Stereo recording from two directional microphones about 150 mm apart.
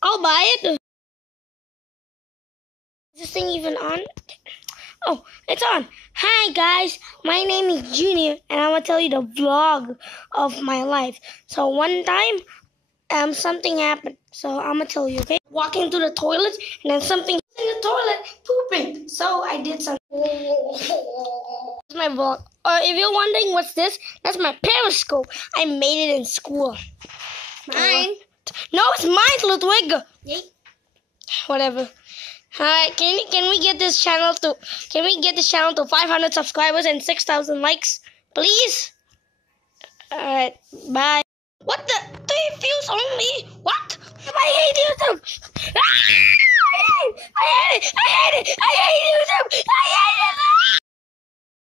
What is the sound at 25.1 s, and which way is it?
Speech, 5° left (ahead or behind).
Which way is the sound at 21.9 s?
Centre (ahead or behind).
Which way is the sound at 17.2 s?
5° right (ahead or behind).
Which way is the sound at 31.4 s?
5° left (ahead or behind).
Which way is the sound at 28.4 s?
5° right (ahead or behind).